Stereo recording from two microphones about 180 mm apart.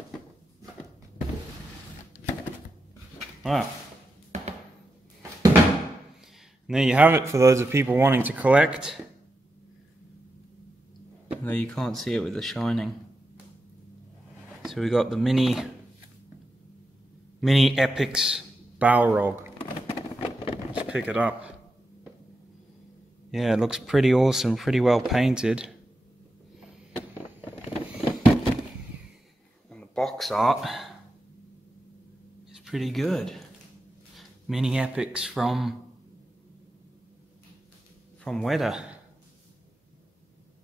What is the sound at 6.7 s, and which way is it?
Speech, 5° right (ahead or behind).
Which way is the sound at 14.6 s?
Centre (ahead or behind).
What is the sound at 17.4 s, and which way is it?
A man's voice, centre (ahead or behind).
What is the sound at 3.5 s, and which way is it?
Speech, centre (ahead or behind).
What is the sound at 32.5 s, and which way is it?
Speech, centre (ahead or behind).